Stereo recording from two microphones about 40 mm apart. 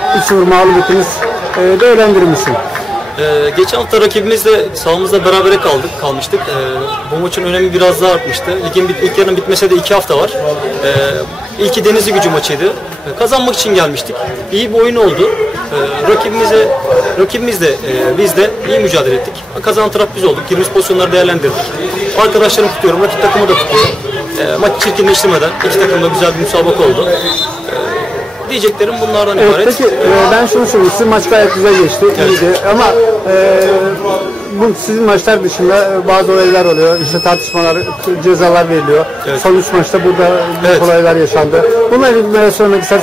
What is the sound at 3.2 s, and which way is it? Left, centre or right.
Speech, centre.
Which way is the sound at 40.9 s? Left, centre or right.
Right.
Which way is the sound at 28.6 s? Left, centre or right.
Centre.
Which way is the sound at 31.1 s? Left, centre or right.
Right.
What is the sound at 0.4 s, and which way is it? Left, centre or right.
Speech, centre.